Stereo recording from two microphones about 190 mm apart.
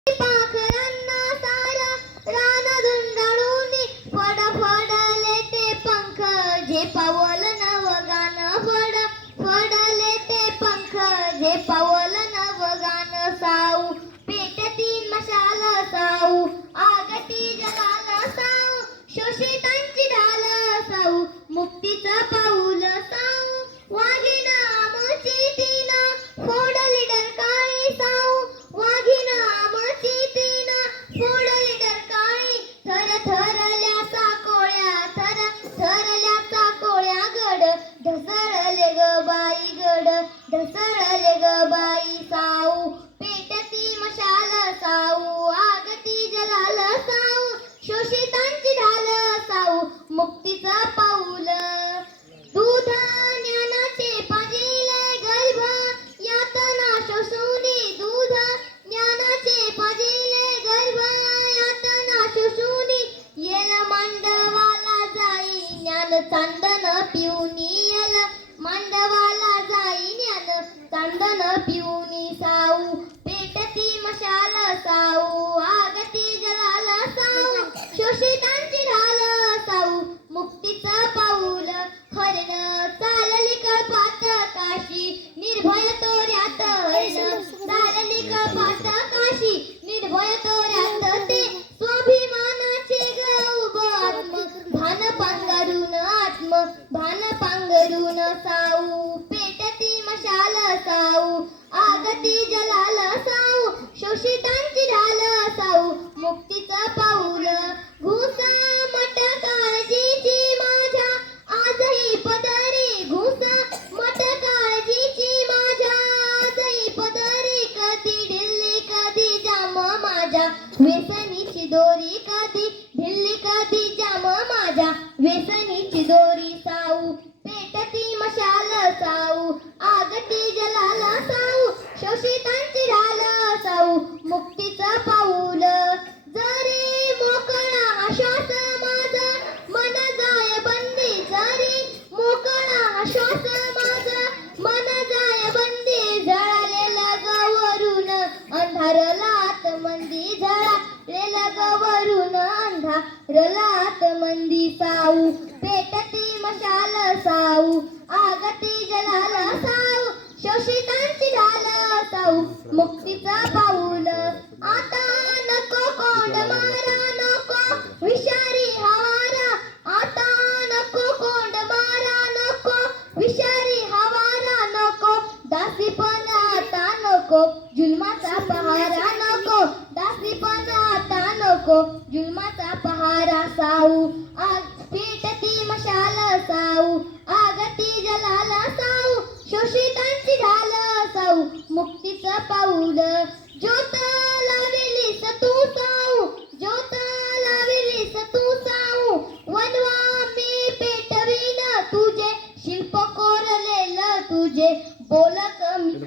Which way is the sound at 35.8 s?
20° right (ahead or behind).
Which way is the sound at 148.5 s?
20° right (ahead or behind).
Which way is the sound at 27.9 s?
10° right (ahead or behind).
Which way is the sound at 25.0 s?
45° left (ahead or behind).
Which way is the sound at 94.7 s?
25° right (ahead or behind).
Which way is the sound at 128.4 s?
20° right (ahead or behind).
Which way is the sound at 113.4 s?
25° right (ahead or behind).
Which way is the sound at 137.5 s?
20° right (ahead or behind).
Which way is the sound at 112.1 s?
25° right (ahead or behind).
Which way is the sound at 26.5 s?
10° left (ahead or behind).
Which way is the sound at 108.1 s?
25° right (ahead or behind).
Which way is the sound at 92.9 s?
25° right (ahead or behind).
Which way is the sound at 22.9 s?
65° left (ahead or behind).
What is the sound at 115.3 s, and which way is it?
Child singing, 25° right (ahead or behind).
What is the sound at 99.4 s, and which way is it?
Child singing, 25° right (ahead or behind).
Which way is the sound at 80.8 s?
25° right (ahead or behind).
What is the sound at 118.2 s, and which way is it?
Child singing, 25° right (ahead or behind).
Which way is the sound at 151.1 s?
20° right (ahead or behind).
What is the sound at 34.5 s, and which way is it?
Child singing, 60° right (ahead or behind).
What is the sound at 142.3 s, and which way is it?
Child singing, 20° right (ahead or behind).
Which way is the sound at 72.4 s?
25° right (ahead or behind).